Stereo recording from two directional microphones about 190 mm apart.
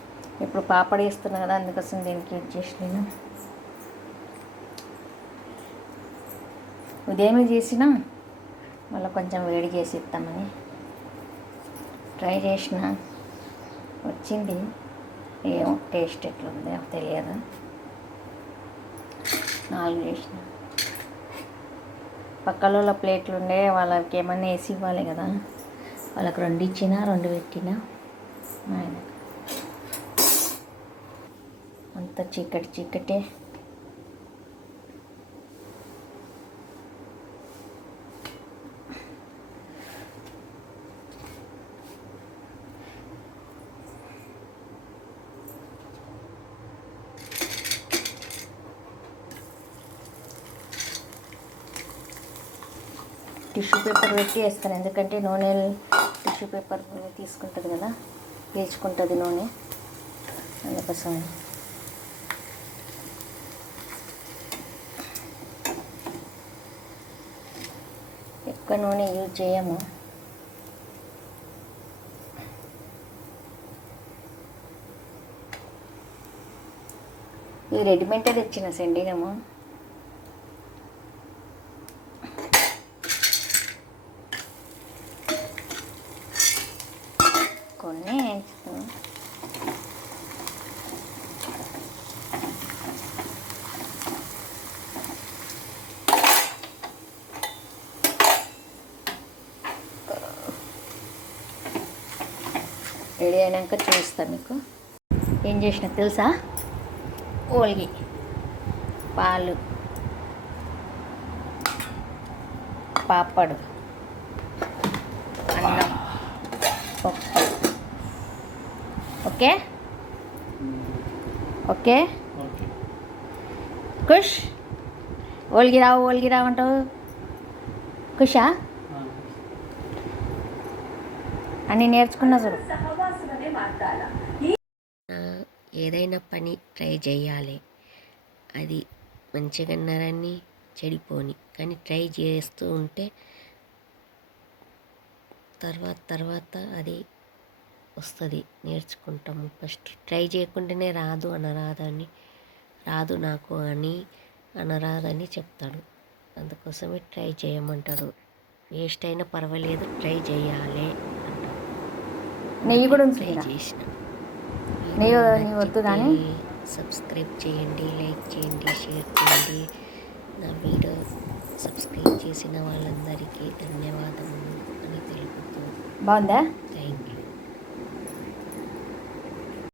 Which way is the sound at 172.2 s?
45° left (ahead or behind).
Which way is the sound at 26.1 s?
Centre (ahead or behind).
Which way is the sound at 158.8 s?
30° left (ahead or behind).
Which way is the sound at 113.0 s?
10° right (ahead or behind).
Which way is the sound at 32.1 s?
10° right (ahead or behind).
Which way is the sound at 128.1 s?
5° right (ahead or behind).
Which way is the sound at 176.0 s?
10° right (ahead or behind).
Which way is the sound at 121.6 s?
5° right (ahead or behind).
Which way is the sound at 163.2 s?
45° left (ahead or behind).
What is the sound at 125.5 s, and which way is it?
A woman's voice, 5° right (ahead or behind).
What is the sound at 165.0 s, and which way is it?
A woman's voice, 15° right (ahead or behind).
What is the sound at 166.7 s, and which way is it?
Speech, 45° left (ahead or behind).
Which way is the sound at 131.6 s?
10° right (ahead or behind).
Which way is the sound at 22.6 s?
Centre (ahead or behind).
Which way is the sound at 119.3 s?
5° right (ahead or behind).